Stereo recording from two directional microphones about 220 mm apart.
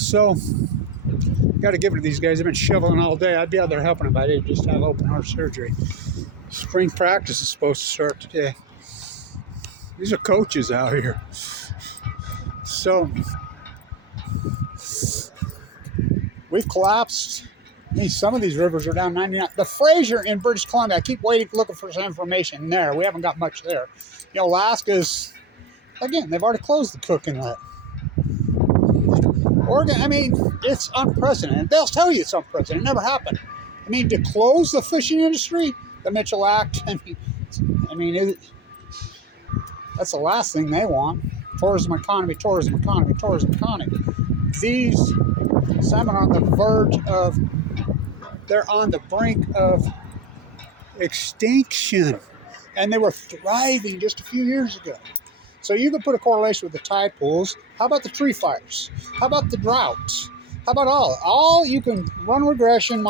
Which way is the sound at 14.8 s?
55° right (ahead or behind).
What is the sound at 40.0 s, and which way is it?
Speech, 30° right (ahead or behind).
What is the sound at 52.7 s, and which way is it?
Speech, 30° right (ahead or behind).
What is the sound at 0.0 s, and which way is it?
Speech, 55° right (ahead or behind).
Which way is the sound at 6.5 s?
40° right (ahead or behind).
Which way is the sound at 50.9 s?
50° right (ahead or behind).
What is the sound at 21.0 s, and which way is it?
Speech, 25° right (ahead or behind).